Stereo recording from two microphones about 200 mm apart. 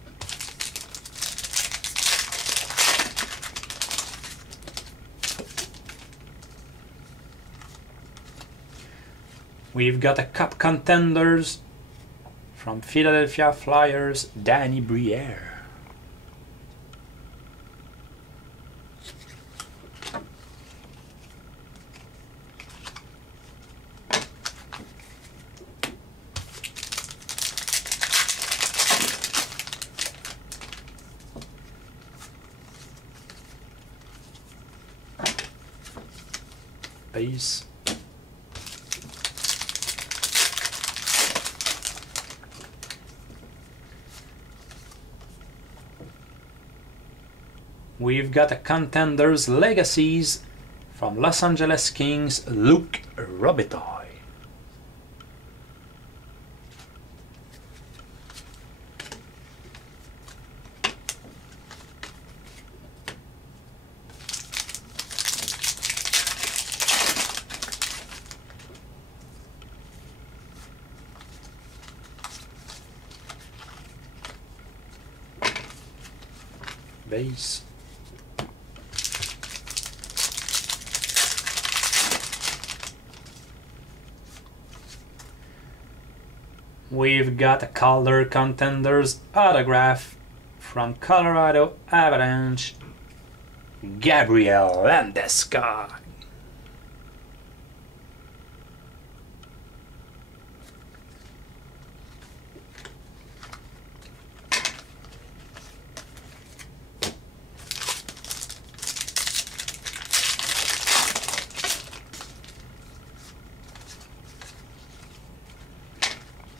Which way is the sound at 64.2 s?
Centre (ahead or behind).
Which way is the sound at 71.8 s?
Centre (ahead or behind).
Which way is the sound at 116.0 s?
Centre (ahead or behind).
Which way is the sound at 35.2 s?
Centre (ahead or behind).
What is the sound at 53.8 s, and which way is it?
Whispering, 15° left (ahead or behind).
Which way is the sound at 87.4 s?
Centre (ahead or behind).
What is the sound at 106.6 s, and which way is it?
Typewriter, centre (ahead or behind).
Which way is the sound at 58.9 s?
Centre (ahead or behind).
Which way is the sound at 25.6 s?
Centre (ahead or behind).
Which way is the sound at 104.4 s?
Centre (ahead or behind).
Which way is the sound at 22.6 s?
Centre (ahead or behind).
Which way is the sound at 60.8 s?
Centre (ahead or behind).